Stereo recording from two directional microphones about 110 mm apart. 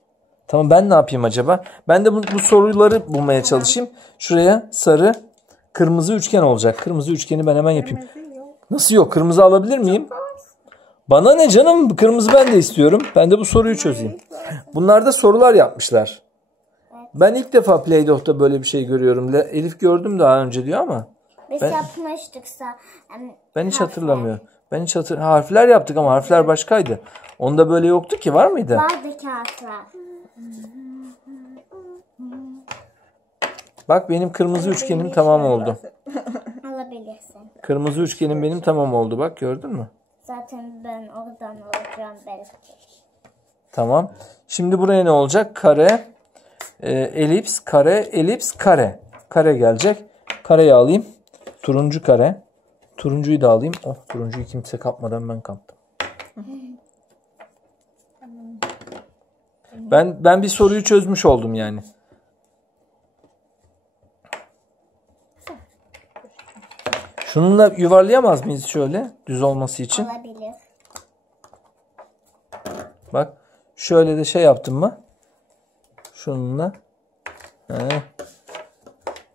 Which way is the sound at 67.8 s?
10° left (ahead or behind).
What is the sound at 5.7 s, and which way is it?
A woman's voice, 25° left (ahead or behind).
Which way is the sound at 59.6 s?
10° left (ahead or behind).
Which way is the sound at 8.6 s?
40° right (ahead or behind).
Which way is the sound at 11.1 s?
60° left (ahead or behind).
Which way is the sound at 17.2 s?
30° right (ahead or behind).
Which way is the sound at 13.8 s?
20° right (ahead or behind).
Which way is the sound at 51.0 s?
90° left.